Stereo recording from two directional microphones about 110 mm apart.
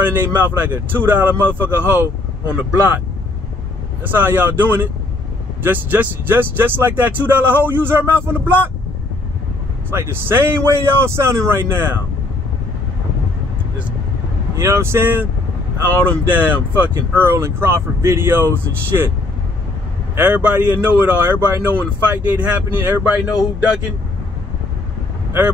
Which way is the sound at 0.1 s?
20° right (ahead or behind).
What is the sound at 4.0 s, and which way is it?
Speech, 20° right (ahead or behind).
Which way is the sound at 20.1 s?
15° right (ahead or behind).